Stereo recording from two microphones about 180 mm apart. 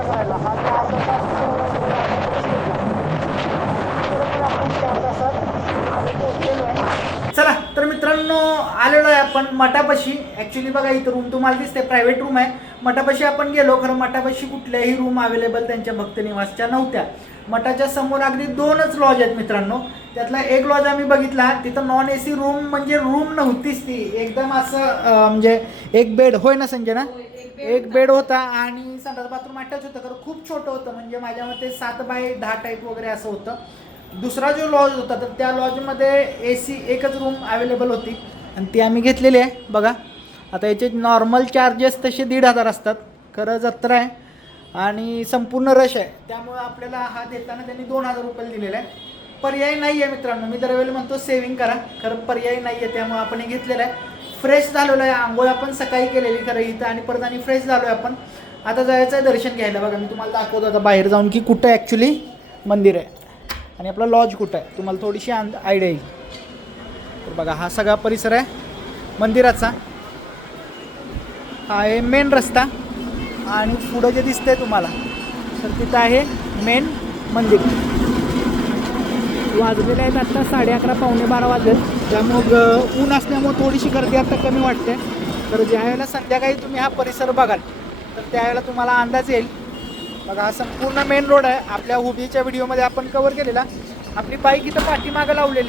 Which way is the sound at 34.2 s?
Centre (ahead or behind).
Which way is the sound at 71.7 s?
10° right (ahead or behind).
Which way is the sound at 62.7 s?
5° right (ahead or behind).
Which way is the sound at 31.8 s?
10° left (ahead or behind).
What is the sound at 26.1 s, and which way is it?
A man's voice, 40° right (ahead or behind).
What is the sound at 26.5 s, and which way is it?
Speech, 20° right (ahead or behind).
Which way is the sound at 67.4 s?
5° right (ahead or behind).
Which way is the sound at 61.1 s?
30° right (ahead or behind).